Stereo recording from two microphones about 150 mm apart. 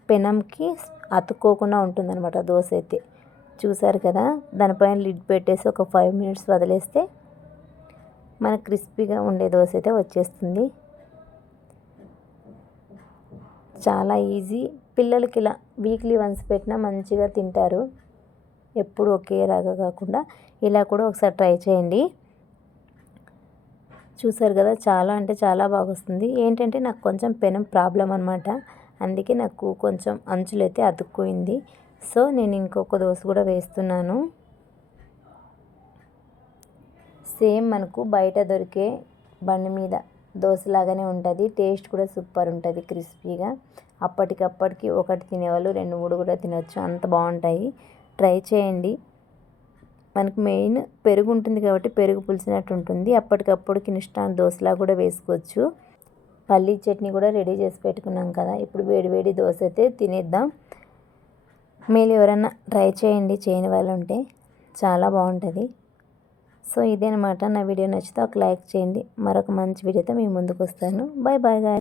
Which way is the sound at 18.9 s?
15° left (ahead or behind).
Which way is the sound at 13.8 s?
15° left (ahead or behind).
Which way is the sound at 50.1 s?
20° left (ahead or behind).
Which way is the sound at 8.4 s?
20° left (ahead or behind).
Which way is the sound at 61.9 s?
25° left (ahead or behind).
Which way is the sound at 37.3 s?
25° left (ahead or behind).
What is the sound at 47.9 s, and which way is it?
A woman's voice, 25° left (ahead or behind).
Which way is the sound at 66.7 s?
25° left (ahead or behind).